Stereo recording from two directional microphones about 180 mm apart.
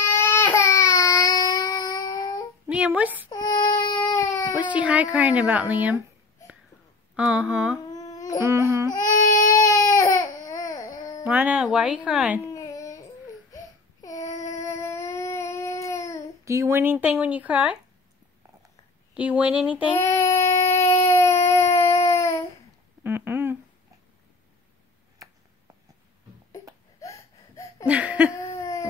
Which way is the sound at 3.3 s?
20° left (ahead or behind).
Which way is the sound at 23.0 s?
10° right (ahead or behind).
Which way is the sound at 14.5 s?
15° left (ahead or behind).